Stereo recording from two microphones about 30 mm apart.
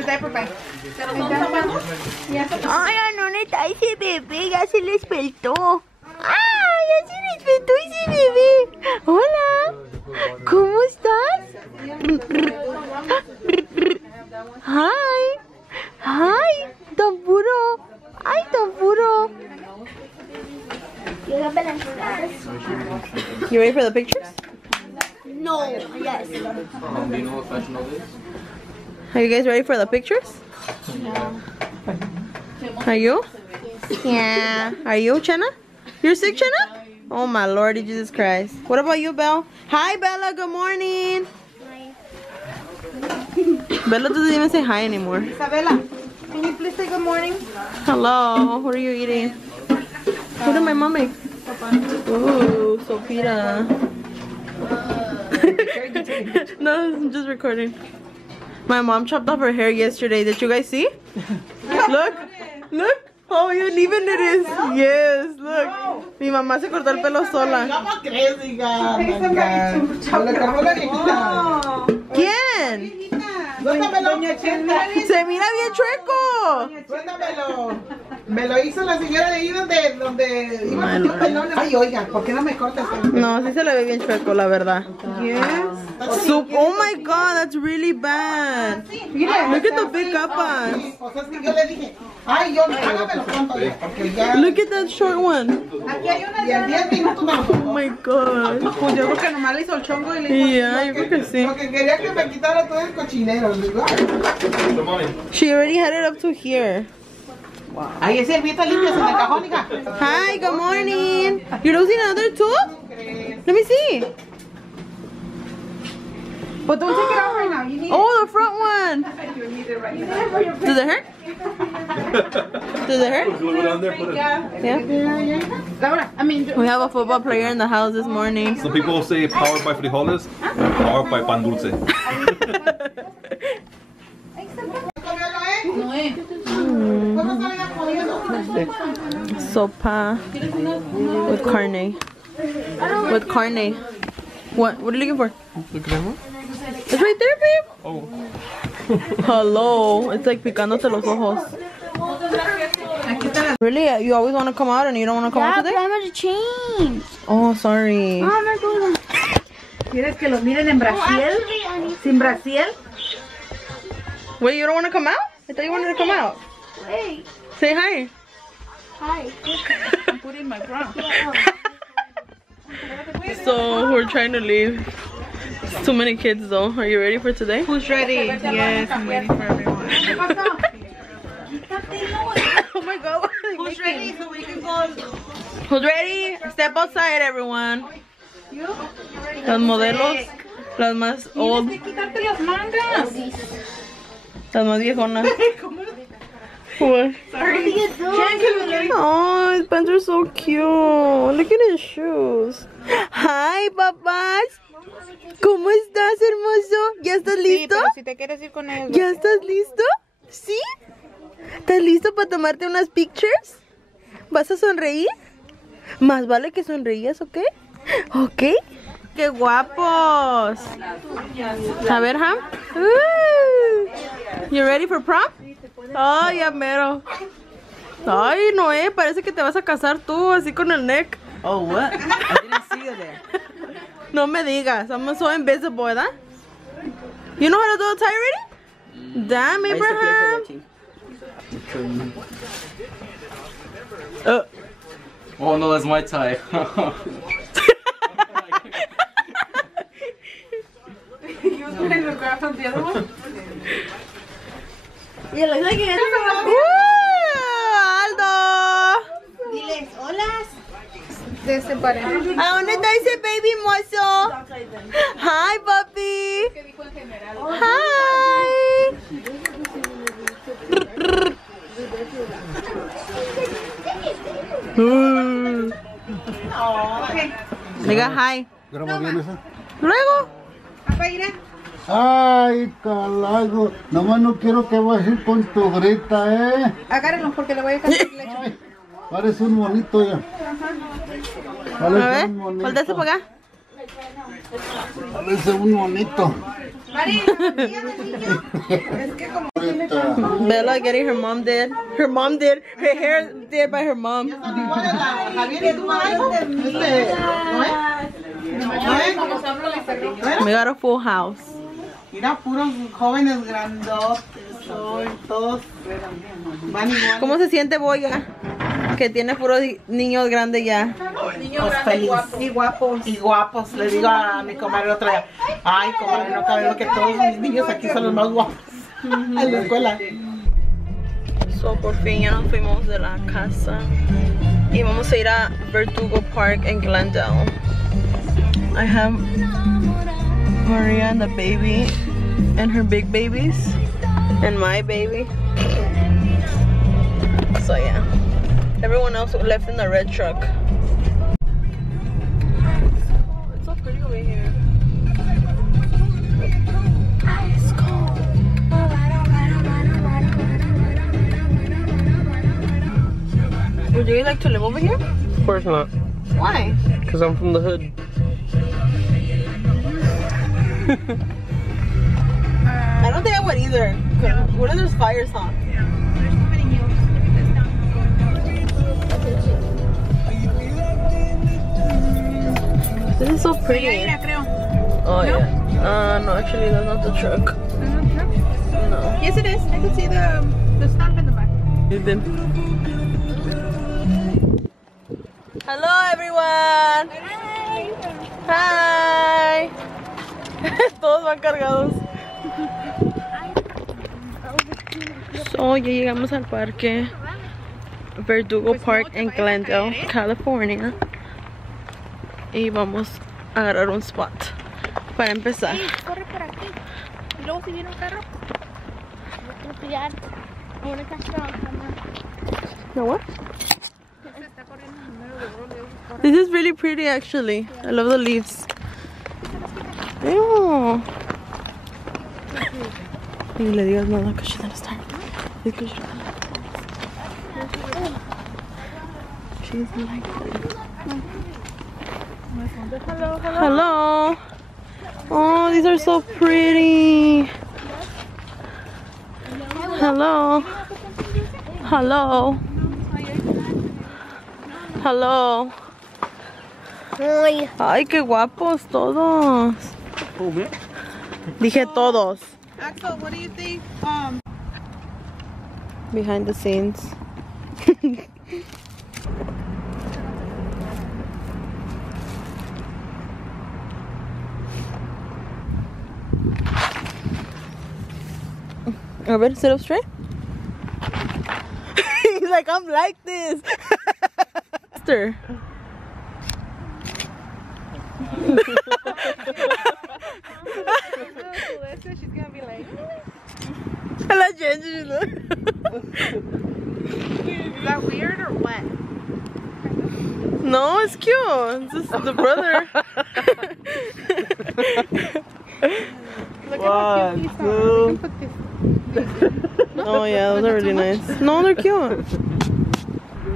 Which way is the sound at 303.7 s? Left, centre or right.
Centre.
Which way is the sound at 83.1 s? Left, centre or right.
Right.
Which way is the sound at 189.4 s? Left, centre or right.
Left.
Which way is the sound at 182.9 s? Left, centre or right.
Right.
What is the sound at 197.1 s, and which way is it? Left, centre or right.
Speech, centre.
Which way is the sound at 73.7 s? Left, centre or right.
Centre.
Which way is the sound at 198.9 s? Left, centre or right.
Centre.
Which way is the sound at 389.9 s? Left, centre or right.
Centre.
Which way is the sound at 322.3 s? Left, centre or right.
Centre.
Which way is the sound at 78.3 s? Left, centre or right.
Right.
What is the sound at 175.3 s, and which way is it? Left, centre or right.
Chatter, left.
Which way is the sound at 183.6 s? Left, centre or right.
Left.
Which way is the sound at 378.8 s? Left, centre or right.
Centre.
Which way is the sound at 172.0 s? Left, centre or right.
Right.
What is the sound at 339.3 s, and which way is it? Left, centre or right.
Music, centre.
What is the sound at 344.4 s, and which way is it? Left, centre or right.
Speech, left.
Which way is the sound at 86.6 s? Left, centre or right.
Right.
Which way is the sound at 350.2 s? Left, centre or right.
Centre.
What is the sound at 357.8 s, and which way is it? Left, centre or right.
Music, centre.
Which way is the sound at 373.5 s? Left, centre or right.
Centre.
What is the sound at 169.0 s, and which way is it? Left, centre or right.
Speech, centre.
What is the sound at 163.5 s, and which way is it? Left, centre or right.
Music, left.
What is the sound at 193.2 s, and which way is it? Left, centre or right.
Music, centre.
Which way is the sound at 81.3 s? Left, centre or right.
Centre.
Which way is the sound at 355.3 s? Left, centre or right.
Centre.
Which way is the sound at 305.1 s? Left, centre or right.
Centre.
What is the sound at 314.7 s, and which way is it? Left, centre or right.
Speech, centre.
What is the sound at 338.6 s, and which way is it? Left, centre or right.
Speech, centre.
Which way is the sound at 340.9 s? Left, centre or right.
Left.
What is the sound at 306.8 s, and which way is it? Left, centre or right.
A woman's voice, centre.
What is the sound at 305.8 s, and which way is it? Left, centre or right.
A woman's voice, centre.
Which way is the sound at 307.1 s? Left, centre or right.
Centre.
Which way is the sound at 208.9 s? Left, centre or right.
Centre.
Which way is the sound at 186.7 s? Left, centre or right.
Left.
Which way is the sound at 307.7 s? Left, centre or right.
Centre.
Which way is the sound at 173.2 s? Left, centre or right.
Centre.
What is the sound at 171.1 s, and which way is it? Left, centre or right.
Speech, right.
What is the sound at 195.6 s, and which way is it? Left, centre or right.
Snicker, left.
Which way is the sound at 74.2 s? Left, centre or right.
Right.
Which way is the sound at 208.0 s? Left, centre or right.
Right.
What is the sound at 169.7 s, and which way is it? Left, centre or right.
Speech, centre.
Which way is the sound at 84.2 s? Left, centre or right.
Right.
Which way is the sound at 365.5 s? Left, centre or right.
Centre.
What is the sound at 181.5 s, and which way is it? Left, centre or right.
Music, right.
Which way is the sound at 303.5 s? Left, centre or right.
Centre.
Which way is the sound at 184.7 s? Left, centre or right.
Centre.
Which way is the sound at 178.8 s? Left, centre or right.
Centre.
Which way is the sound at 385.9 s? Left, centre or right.
Centre.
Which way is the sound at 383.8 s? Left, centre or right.
Centre.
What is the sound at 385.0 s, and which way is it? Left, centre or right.
Speech, centre.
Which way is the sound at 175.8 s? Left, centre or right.
Centre.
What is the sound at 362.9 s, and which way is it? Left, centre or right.
Music, centre.